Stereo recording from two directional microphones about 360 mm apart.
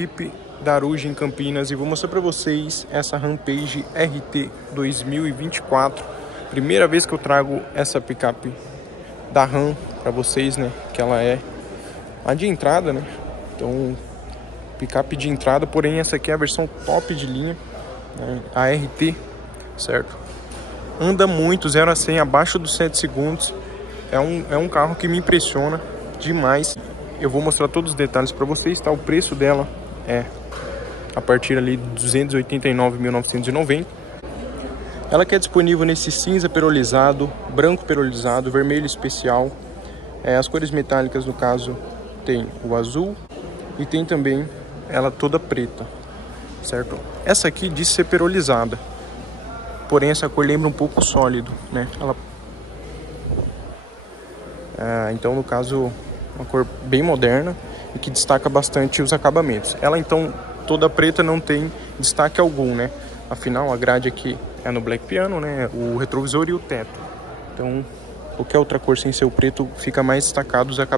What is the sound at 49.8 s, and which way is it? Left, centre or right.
Speech, centre.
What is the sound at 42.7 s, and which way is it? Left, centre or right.
A man's voice, centre.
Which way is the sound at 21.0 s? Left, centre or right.
Centre.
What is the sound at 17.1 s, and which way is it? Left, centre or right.
Speech, right.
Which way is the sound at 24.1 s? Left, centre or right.
Centre.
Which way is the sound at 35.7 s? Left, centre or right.
Centre.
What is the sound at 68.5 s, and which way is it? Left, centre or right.
Speech, centre.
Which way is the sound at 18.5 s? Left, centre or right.
Centre.